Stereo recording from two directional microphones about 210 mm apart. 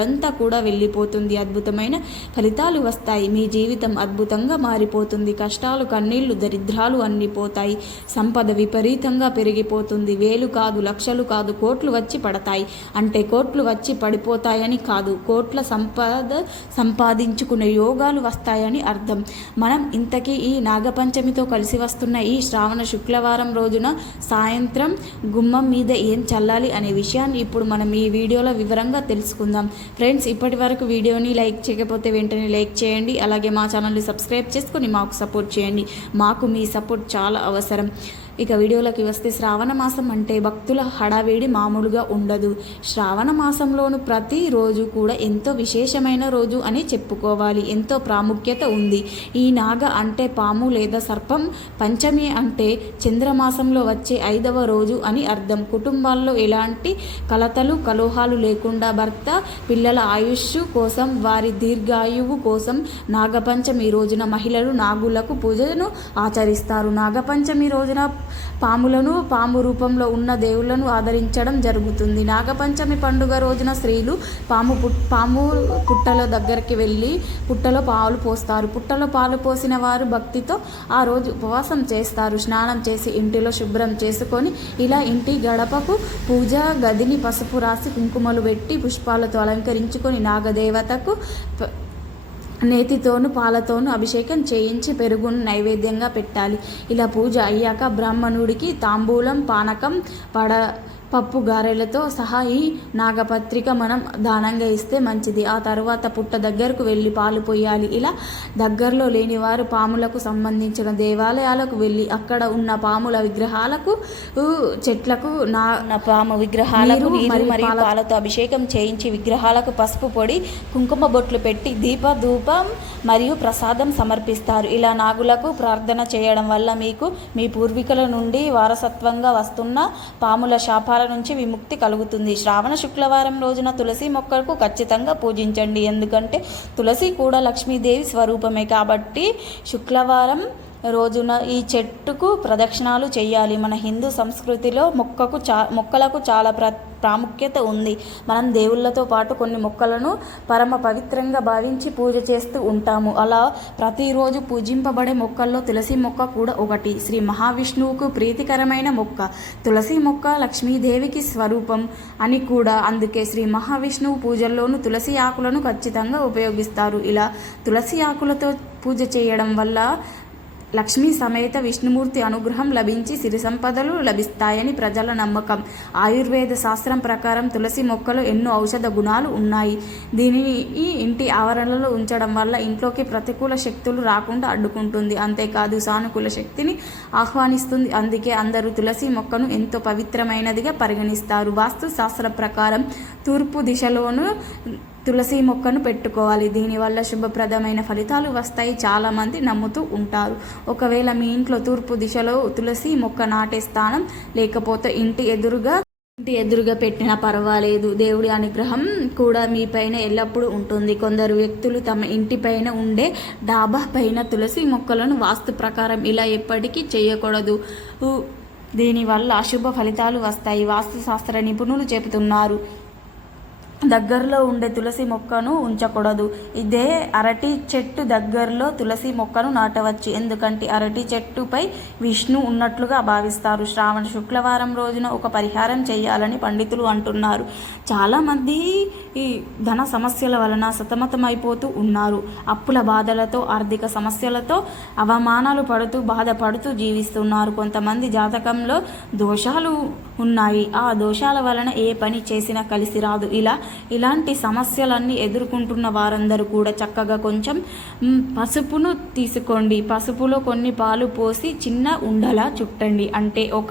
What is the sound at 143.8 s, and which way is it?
A woman's voice, 20° left (ahead or behind).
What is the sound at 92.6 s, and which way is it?
A woman's voice, 15° left (ahead or behind).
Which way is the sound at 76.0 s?
15° left (ahead or behind).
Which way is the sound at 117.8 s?
30° left (ahead or behind).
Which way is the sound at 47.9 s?
25° left (ahead or behind).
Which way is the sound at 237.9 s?
10° left (ahead or behind).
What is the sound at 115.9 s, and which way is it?
A woman's voice, 35° left (ahead or behind).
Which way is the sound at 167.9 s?
15° left (ahead or behind).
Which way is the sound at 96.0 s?
20° left (ahead or behind).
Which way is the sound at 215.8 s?
20° left (ahead or behind).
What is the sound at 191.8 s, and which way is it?
A woman's voice, 15° left (ahead or behind).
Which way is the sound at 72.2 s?
15° left (ahead or behind).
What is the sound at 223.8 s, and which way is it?
A woman's voice, 15° left (ahead or behind).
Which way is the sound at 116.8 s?
20° left (ahead or behind).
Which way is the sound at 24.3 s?
25° left (ahead or behind).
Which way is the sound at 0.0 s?
25° left (ahead or behind).